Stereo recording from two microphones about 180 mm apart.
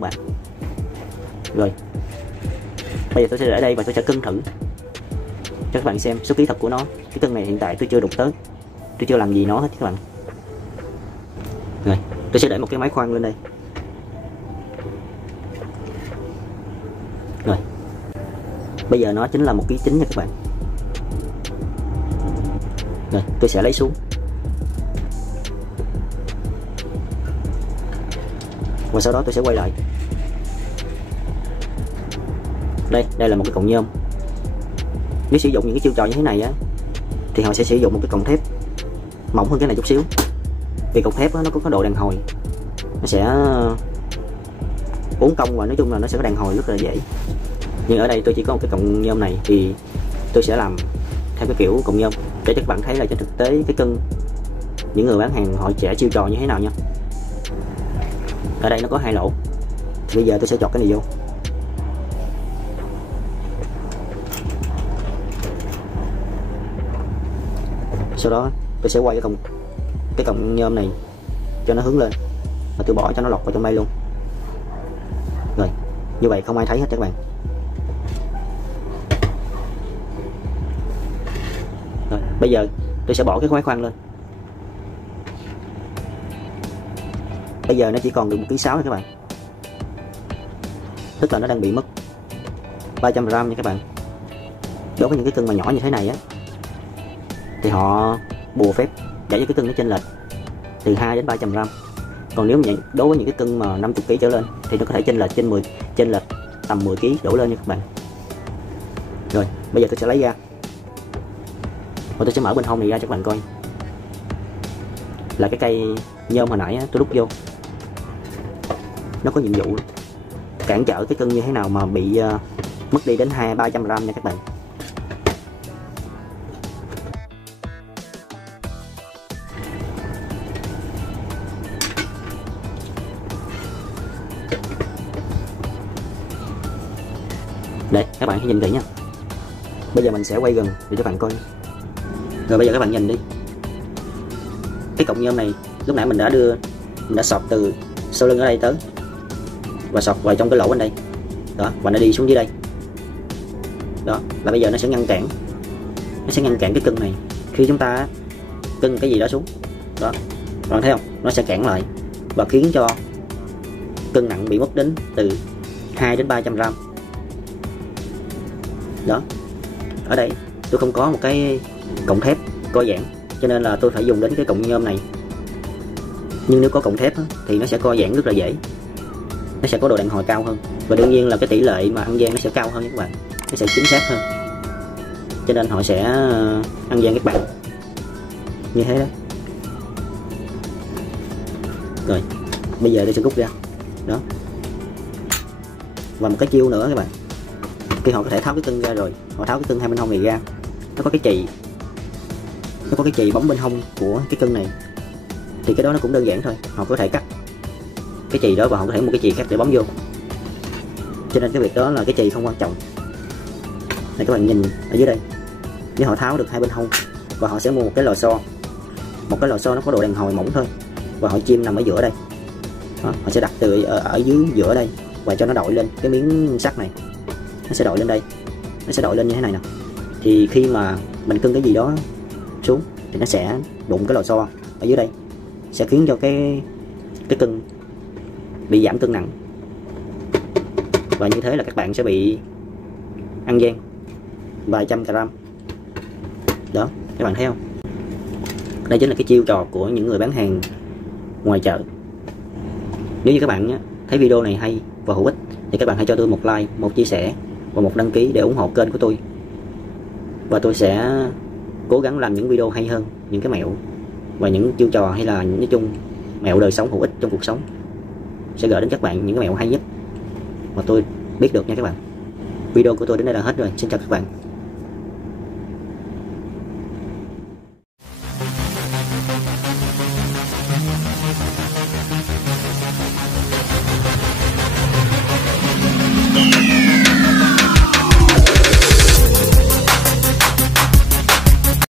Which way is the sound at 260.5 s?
10° left (ahead or behind).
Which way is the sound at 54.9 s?
15° left (ahead or behind).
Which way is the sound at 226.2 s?
Centre (ahead or behind).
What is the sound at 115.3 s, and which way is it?
Speech, 15° left (ahead or behind).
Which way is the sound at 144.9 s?
5° left (ahead or behind).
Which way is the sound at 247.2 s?
Centre (ahead or behind).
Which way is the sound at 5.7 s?
15° left (ahead or behind).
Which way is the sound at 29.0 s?
20° left (ahead or behind).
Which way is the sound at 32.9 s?
10° left (ahead or behind).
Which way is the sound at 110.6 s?
Centre (ahead or behind).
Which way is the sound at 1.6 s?
10° left (ahead or behind).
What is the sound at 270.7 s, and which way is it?
Speech, 5° left (ahead or behind).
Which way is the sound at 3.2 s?
15° left (ahead or behind).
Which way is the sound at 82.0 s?
10° left (ahead or behind).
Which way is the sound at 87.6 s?
Centre (ahead or behind).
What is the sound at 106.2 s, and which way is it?
Music, centre (ahead or behind).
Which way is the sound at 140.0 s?
20° left (ahead or behind).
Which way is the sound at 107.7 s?
10° left (ahead or behind).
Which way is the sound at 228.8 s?
20° left (ahead or behind).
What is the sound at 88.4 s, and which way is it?
Speech, 15° left (ahead or behind).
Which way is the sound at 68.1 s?
25° left (ahead or behind).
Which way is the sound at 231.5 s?
15° left (ahead or behind).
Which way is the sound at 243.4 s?
5° left (ahead or behind).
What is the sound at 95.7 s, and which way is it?
Speech, 20° left (ahead or behind).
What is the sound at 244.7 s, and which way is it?
Speech, 20° left (ahead or behind).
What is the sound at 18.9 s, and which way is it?
Speech, 15° left (ahead or behind).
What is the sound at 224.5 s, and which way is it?
Speech, 20° left (ahead or behind).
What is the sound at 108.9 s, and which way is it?
Music, centre (ahead or behind).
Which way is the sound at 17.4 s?
10° left (ahead or behind).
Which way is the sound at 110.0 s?
15° left (ahead or behind).